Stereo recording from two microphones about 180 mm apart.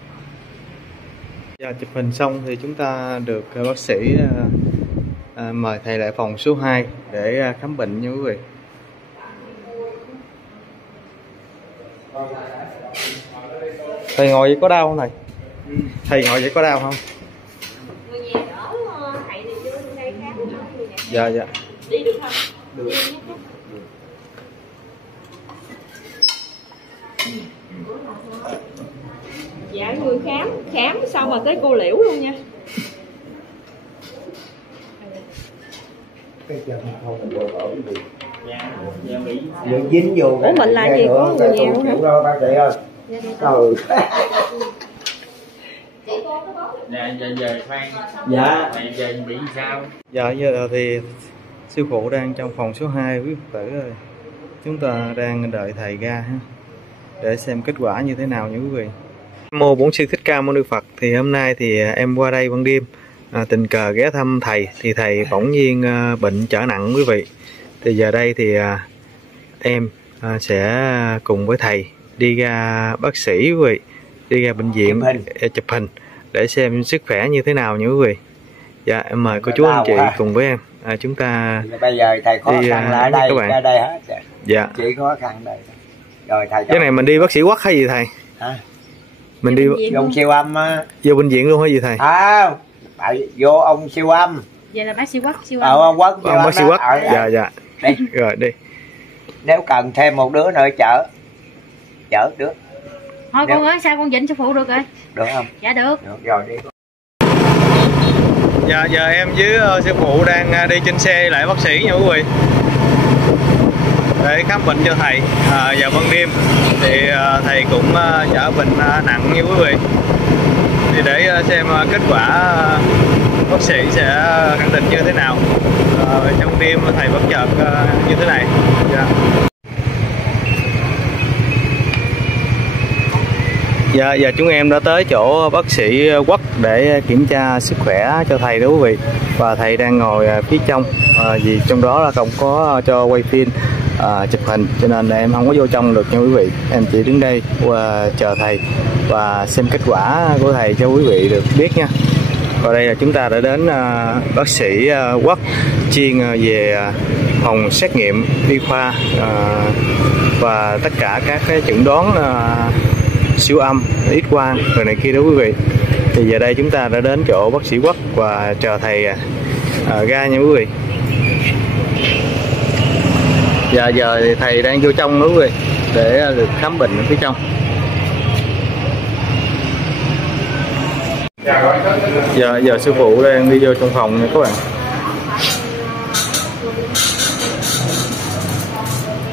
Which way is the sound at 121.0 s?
Centre (ahead or behind).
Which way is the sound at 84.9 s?
10° left (ahead or behind).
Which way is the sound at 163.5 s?
15° right (ahead or behind).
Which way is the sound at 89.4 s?
15° right (ahead or behind).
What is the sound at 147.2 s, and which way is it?
Speech, 25° right (ahead or behind).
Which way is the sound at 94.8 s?
85° left.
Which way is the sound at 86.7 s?
5° right (ahead or behind).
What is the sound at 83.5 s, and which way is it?
Speech, 20° left (ahead or behind).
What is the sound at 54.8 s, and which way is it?
Speech, 10° right (ahead or behind).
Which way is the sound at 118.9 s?
Centre (ahead or behind).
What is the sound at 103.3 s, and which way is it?
A woman's voice, 85° left.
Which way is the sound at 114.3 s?
5° left (ahead or behind).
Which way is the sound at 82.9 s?
20° left (ahead or behind).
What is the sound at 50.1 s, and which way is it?
Speech, 5° right (ahead or behind).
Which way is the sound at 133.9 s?
10° right (ahead or behind).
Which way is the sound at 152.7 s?
10° right (ahead or behind).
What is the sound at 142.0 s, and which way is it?
Speech, 15° right (ahead or behind).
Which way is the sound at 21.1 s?
10° left (ahead or behind).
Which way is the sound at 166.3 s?
10° right (ahead or behind).